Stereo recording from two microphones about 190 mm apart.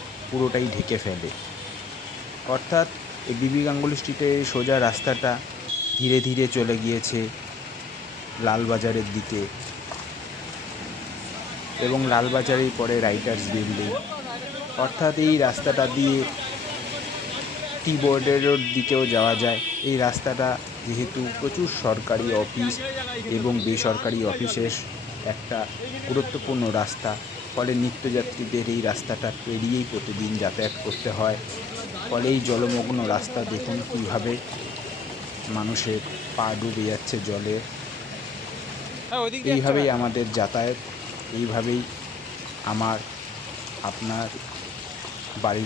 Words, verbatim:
পুরোটাই ঢেকে ফেলে। অর্থাৎ এই বিবি গাঙ্গুলি স্ট্রিটের সোজা রাস্তাটা ধীরে ধীরে চলে গিয়েছে লালবাজারের দিকে, এবং লালবাজারের পরে রাইটার্স বিল্ডিং। অর্থাৎ এই রাস্তাটা দিয়ে টি বোর্ডের দিকেও যাওয়া যায়। এই রাস্তাটা যেহেতু প্রচুর সরকারি অফিস এবং বেসরকারি অফিসের একটা গুরুত্বপূর্ণ রাস্তা, ফলে নিত্যযাত্রীদের এই রাস্তাটা পেরিয়েই প্রতিদিন যাতায়াত করতে হয়। ফলে এই জলমগ্ন রাস্তা দেখুন কীভাবে মানুষের পা ডুবে যাচ্ছে জলে। এইভাবেই আমাদের যাতায়াত, এইভাবেই আমার আপনার বাড়ি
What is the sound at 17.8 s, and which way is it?
Speech, 15° left (ahead or behind).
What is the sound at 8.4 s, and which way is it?
Speech, 20° left (ahead or behind).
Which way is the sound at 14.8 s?
15° left (ahead or behind).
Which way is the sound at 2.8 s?
15° left (ahead or behind).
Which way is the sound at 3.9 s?
15° left (ahead or behind).